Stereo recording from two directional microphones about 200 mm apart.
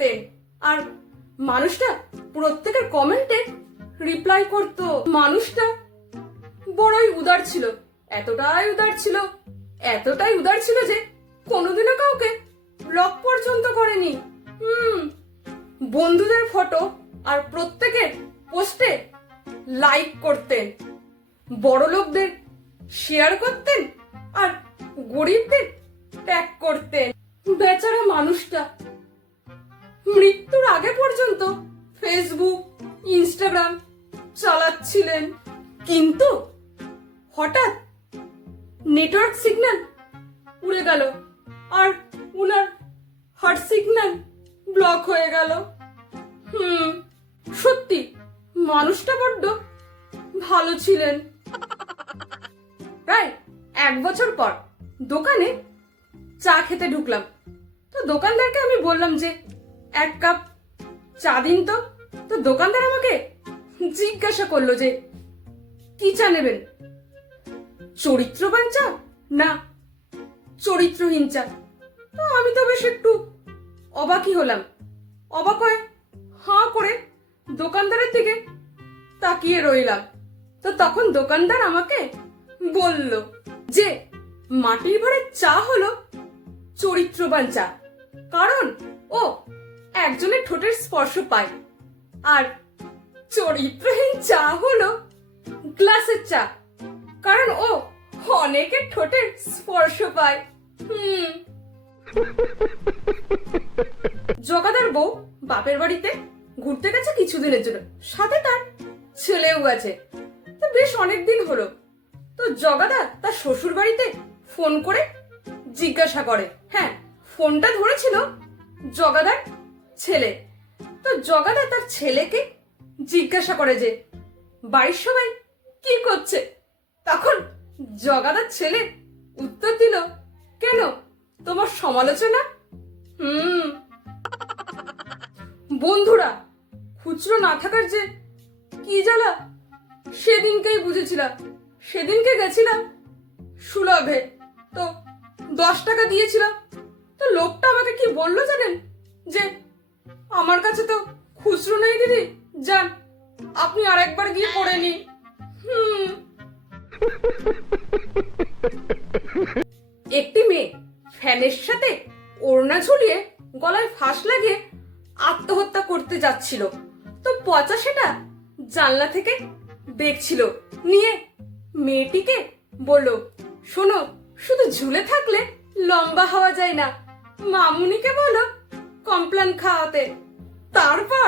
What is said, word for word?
আর মানুষটা প্রত্যেকের কমেন্টে রিপ্লাই করতো। মানুষটা বড়ই উদার ছিল, এতটাই উদার ছিল এতটাই উদার ছিল যে কোনোদিনও কাউকে ব্লক পর্যন্ত করেনি। হুম বন্ধুদের ফটো আর প্রত্যেকের পোস্টে লাইক করতেন, বড় লোকদের শেয়ার করতেন আর গরিবদের ট্যাগ করতেন। বেচারা মানুষটা মৃত্যুর আগে পর্যন্ত ফেসবুক ইনস্টাগ্রাম চালাচ্ছিলেন, কিন্তু হঠাৎ নেটওয়ার্ক সিগন্যাল উড়ে গেল আর উনার হার্ট সিগন্যাল ব্লক হয়ে গেল। হুম সত্যি মানুষটা বড্ড ভালো ছিলেন। প্রায় এক বছর পর দোকানে চা খেতে ঢুকলাম, তো দোকানদারকে আমি বললাম যে এক কাপ চা দিন তো। তো দোকানদার আমাকে জিজ্ঞাসা করলো যে কি চা নেবেন, চরিত্রবান চা না চরিত্রহীন চা। তো আমি তো বেশ একটু অবাকই হলাম, অবাক হয়ে হাঁ করে দোকানদারের দিকে তাকিয়ে রইলাম। তো তখন দোকানদার আমাকে বলল যে মাটির ভাঁড়ের চা হলো চরিত্রবান চা, কারণ ও একজনের ঠোঁটের স্পর্শ পায়, আর চরিত্রহীন চা হলো গ্লাসের চা, কারণ ও অনেকের ঠোঁটের স্পর্শ পায়। হুম জগাদার বউ বাপের বাড়িতে ঘুরতে গেছে কিছুদিনের জন্য, সাথে তার ছেলেও গেছে। তো বেশ অনেকদিন হলো। তো জগাদা তার শ্বশুর বাড়িতে ফোন করে জিজ্ঞাসা করে, হ্যাঁ ফোনটা ধরেছিল জগাদার ছেলে। তো জগাদা তার ছেলেকে জিজ্ঞাসা করে যে বাড়ির সবাই কি করছে। তখন জগাদার ছেলে উত্তর দিল, কেন তোমার সমালোচনা? হুম বন্ধুরা, খুচরো না থাকার যে কি জ্বালা সেদিনকেই বুঝেছিলাম। সেদিনকে গেছিলাম সুলভে, তো দশ টাকা দিয়েছিলাম। তো লোকটা আমাকে কি বললো জানেন, যে আমার কাছে তো খুচরো নেই দিদি, যান আপনি আর একবার গিয়ে পড়ে নিন। হুম একটি মেয়ে ফ্যানের সাথে ওড়না ঝুলিয়ে গলায় ফাঁস লাগিয়ে আত্মহত্যা করতে যাচ্ছিল। তো পচাশেটা জানলা থেকে দেখছিল, নিয়ে মেয়েটিকে বলল, শোনো শুধু ঝুলে থাকলে লম্বা হওয়া যায় না, মামুনিকে বলো কমপ্লান খাওয়াতে। তারপর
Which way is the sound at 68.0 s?
15° left (ahead or behind).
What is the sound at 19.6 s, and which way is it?
A woman's voice, 15° left (ahead or behind).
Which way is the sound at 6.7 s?
15° left (ahead or behind).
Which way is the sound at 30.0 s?
15° left (ahead or behind).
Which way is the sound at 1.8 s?
15° left (ahead or behind).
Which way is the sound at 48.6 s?
15° left (ahead or behind).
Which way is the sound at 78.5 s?
5° left (ahead or behind).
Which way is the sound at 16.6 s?
15° left (ahead or behind).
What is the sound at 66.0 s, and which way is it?
A woman's voice, 15° left (ahead or behind).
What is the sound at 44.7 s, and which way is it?
A woman's voice, 20° left (ahead or behind).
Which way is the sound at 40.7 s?
20° left (ahead or behind).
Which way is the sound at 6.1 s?
Centre (ahead or behind).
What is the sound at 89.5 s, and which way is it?
Music, centre (ahead or behind).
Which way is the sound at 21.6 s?
15° left (ahead or behind).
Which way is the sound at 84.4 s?
15° left (ahead or behind).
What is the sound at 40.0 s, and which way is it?
Music, centre (ahead or behind).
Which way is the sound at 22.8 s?
15° left (ahead or behind).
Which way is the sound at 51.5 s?
Centre (ahead or behind).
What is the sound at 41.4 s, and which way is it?
Music, centre (ahead or behind).